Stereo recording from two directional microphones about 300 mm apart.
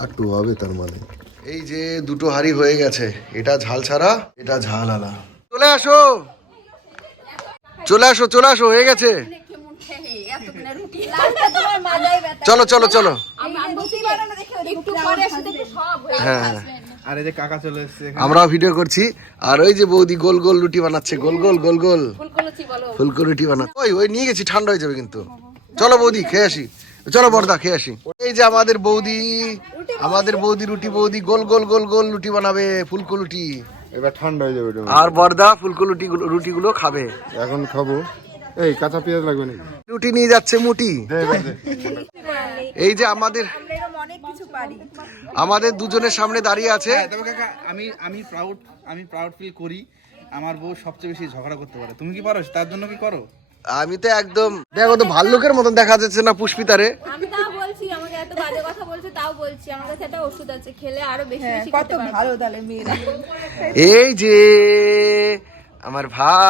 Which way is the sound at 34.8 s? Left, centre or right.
Centre.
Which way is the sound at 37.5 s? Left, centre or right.
Centre.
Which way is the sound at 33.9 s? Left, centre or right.
Right.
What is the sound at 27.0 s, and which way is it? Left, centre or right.
A man's voice, centre.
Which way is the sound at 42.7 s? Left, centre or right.
Centre.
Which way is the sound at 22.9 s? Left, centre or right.
Centre.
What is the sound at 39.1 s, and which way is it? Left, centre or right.
Speech, centre.